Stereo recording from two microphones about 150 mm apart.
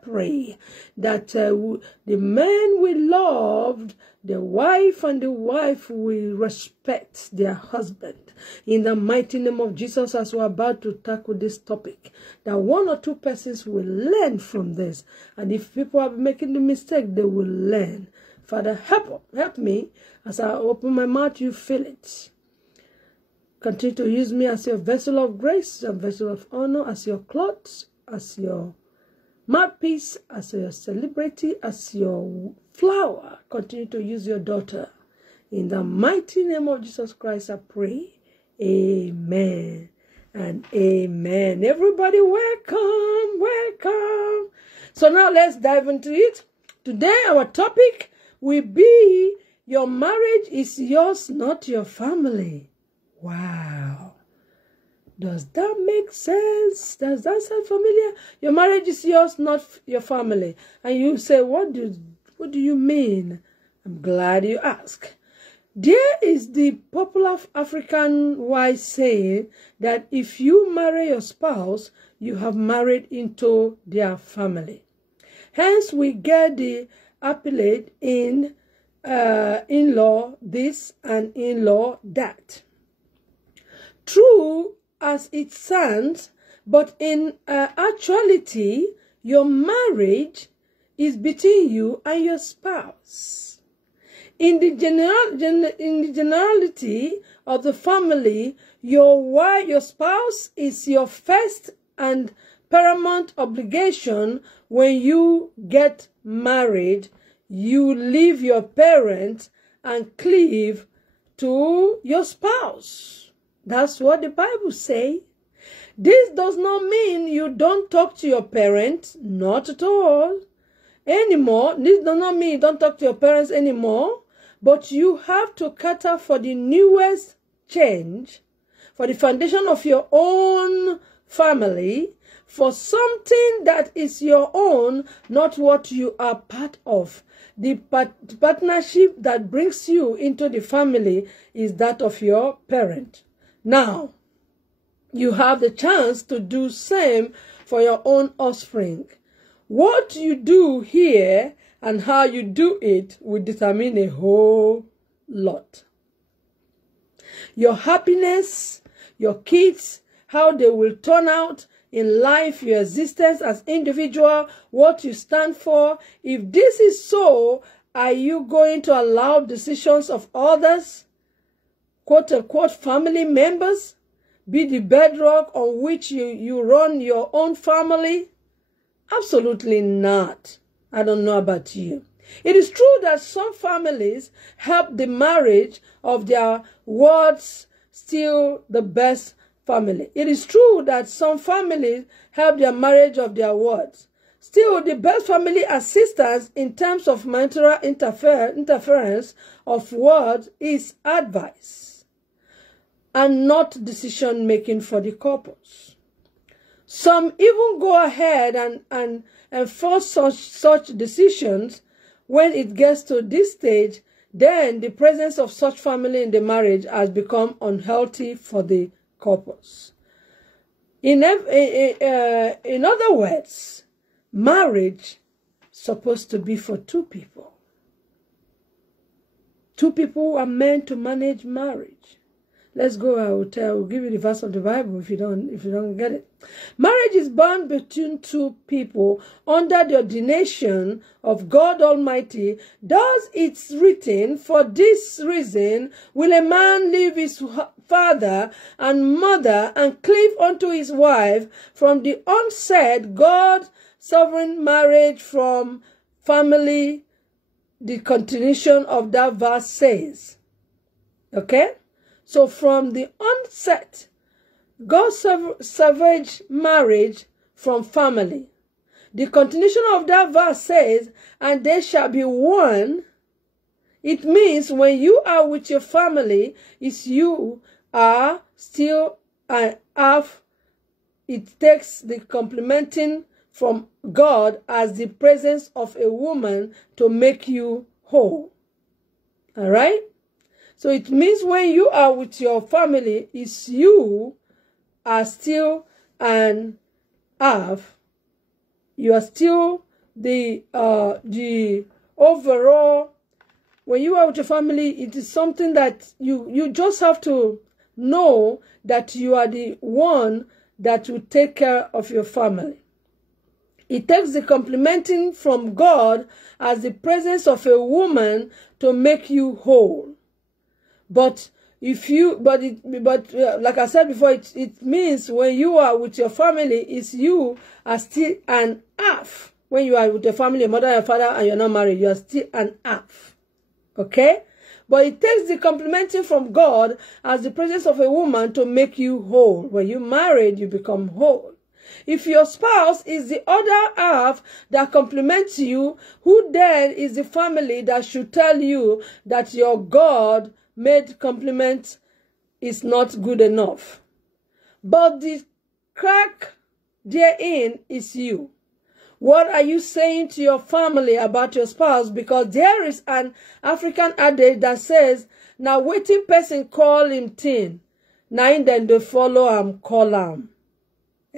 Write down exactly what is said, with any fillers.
pray that uh, the men we loved, the wife and the wife will respect their husband. In the mighty name of Jesus, as we're about to tackle this topic, that one or two persons will learn from this. And if people are making the mistake, they will learn. Father, help, help me as I open my mouth, you feel it. Continue to use me as your vessel of grace, a vessel of honor, as your cloth, as your mouthpiece, as your celebrity, as your flower. Continue to use your daughter. In the mighty name of Jesus Christ, I pray. Amen and amen. Everybody, welcome, welcome. So now let's dive into it. Today, our topic will be, your marriage is yours, not your family. Wow. Does that make sense? Does that sound familiar? Your marriage is yours, not your family. And you say, what do, what do you mean? I'm glad you asked. There is the popular African wise saying that if you marry your spouse, you have married into their family. Hence, we get the appellate in uh, in-law this and in-law that. True as it sounds, but in uh, actuality, your marriage is between you and your spouse. In the general, gen, in the generality of the family, your wife, your spouse is your first and paramount obligation. When you get married, you leave your parents and cleave to your spouse. That's what the Bible says. This does not mean you don't talk to your parents, not at all, anymore. This does not mean you don't talk to your parents anymore, but you have to cater for the newest change, for the foundation of your own family, for something that is your own, not what you are part of. The part partnership that brings you into the family is that of your parent. Now, you have the chance to do same for your own offspring. What you do here and how you do it will determine a whole lot. Your happiness, your kids, how they will turn out in life, your existence as individual, what you stand for. If this is so, are you going to allow decisions of others, quote-unquote family members, be the bedrock on which you, you run your own family? Absolutely not. I don't know about you. It is true that some families help the marriage of their words still the best family. It is true that some families help their marriage of their words. Still, the best family assistance in terms of marital interfer interference of words is advice. and not decision-making for the couples. Some even go ahead and, and enforce such, such decisions. When it gets to this stage, then the presence of such family in the marriage has become unhealthy for the couples. In, uh, in other words, marriage is supposed to be for two people. Two people are meant to manage marriage. Let's go. I will tell. I will give you the verse of the Bible if you don't. If you don't get it, marriage is bound between two people under the ordination of God Almighty. Thus, it's written, "For this reason will a man leave his father and mother and cleave unto his wife." From the onset, God sovereign marriage from family. The continuation of that verse says, okay. So from the onset, God savaged marriage from family. The continuation of that verse says, and they shall be one. It means when you are with your family, it's you are still and half. It takes the complementing from God as the presence of a woman to make you whole. All right? So it means when you are with your family, it's you are still and half. You are still the uh, the overall. When you are with your family, it is something that you you just have to know that you are the one that will take care of your family. It takes the complementing from God as the presence of a woman to make you whole. But if you, but it, but uh, like I said before, it, it means when you are with your family, it's you are still an half. When you are with your family, your mother, your father, and you're not married, you are still an half. Okay? But it takes the complementing from God as the presence of a woman to make you whole. When you're married, you become whole. If your spouse is the other half that complements you, who then is the family that should tell you that your God made compliment is not good enough. But the crack therein is you. What are you saying to your family about your spouse? Because there is an African adage that says, now waiting person call him tin, now then they follow him, call him.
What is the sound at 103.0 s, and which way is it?
Speech, 30° left (ahead or behind).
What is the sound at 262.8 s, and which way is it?
A woman's voice, 30° left (ahead or behind).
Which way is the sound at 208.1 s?
50° left (ahead or behind).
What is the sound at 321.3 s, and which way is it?
Speech, 25° left (ahead or behind).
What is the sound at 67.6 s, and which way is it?
Speech, 30° left (ahead or behind).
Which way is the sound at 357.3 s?
50° left (ahead or behind).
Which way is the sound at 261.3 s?
45° left (ahead or behind).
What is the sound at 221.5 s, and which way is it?
Speech, 55° left (ahead or behind).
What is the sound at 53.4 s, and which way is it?
Speech, 40° left (ahead or behind).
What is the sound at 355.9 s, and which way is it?
A woman's voice, 50° left (ahead or behind).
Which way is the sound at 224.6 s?
50° left (ahead or behind).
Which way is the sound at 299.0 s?
50° left (ahead or behind).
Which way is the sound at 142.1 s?
25° left (ahead or behind).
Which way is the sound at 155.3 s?
5° left (ahead or behind).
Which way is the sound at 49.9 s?
50° left (ahead or behind).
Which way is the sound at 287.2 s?
55° left (ahead or behind).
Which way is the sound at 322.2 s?
55° left (ahead or behind).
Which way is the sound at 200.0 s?
55° left (ahead or behind).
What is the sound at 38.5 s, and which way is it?
Speech, 5° left (ahead or behind).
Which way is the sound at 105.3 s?
50° left (ahead or behind).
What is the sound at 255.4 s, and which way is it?
A woman's voice, 30° left (ahead or behind).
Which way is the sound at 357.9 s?
30° left (ahead or behind).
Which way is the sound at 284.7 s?
50° left (ahead or behind).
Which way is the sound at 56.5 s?
30° left (ahead or behind).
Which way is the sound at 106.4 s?
45° left (ahead or behind).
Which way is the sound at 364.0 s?
50° left (ahead or behind).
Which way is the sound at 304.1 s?
30° left (ahead or behind).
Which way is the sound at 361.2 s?
55° left (ahead or behind).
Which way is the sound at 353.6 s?
25° left (ahead or behind).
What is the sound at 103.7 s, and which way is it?
Speech, 50° left (ahead or behind).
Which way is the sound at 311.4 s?
50° left (ahead or behind).